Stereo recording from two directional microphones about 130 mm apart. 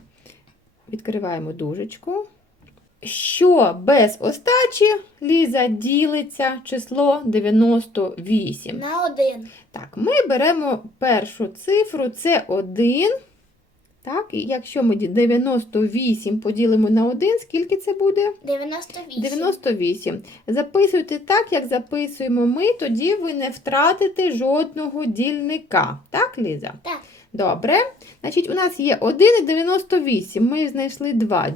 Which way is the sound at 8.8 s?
35° left (ahead or behind).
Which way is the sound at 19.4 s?
20° left (ahead or behind).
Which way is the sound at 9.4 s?
20° left (ahead or behind).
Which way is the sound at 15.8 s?
20° left (ahead or behind).